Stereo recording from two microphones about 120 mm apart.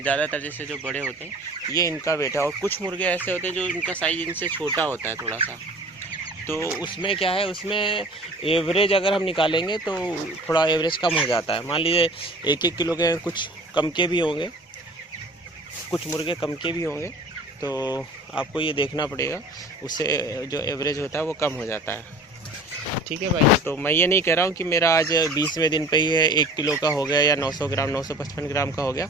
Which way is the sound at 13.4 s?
40° left (ahead or behind).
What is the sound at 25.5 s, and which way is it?
Speech, 35° left (ahead or behind).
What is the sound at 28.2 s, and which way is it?
Fowl, 25° left (ahead or behind).